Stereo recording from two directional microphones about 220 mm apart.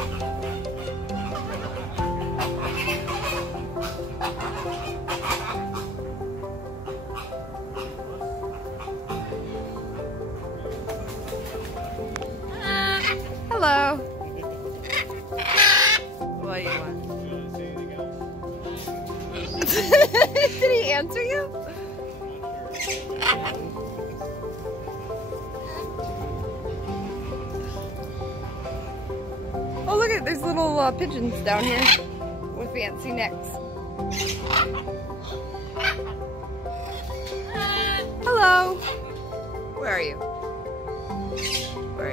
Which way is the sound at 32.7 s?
5° right (ahead or behind).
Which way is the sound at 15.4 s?
25° right (ahead or behind).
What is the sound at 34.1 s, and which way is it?
Music, 20° left (ahead or behind).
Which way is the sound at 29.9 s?
5° right (ahead or behind).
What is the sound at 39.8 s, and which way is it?
Music, centre (ahead or behind).